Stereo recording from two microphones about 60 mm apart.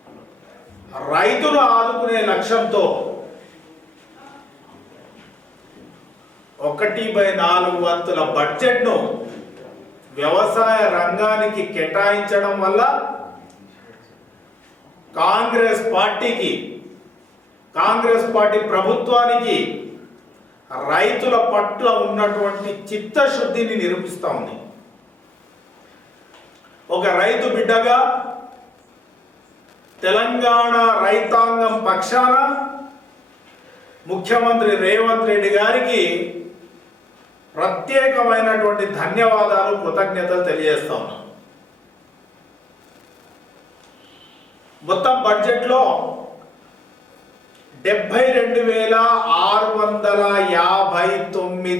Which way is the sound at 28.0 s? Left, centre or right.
Left.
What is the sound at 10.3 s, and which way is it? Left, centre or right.
A man's voice, centre.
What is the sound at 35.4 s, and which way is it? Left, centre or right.
Speech, centre.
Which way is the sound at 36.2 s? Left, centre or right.
Left.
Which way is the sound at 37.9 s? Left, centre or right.
Centre.